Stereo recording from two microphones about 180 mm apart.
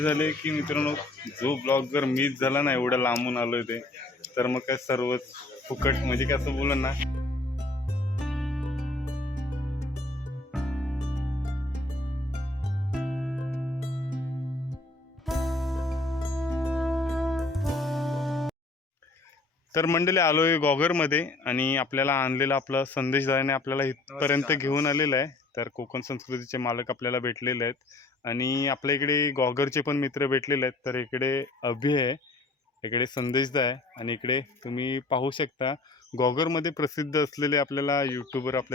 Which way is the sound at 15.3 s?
Centre (ahead or behind).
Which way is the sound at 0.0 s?
10° left (ahead or behind).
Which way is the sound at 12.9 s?
Centre (ahead or behind).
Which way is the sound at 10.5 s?
Centre (ahead or behind).